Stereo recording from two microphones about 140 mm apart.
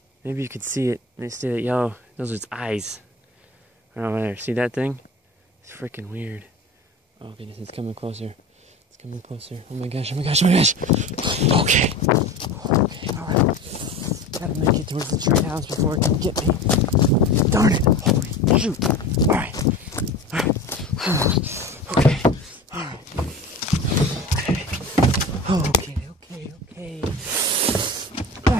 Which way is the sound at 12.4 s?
35° left (ahead or behind).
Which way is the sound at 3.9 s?
15° right (ahead or behind).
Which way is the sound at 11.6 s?
60° right (ahead or behind).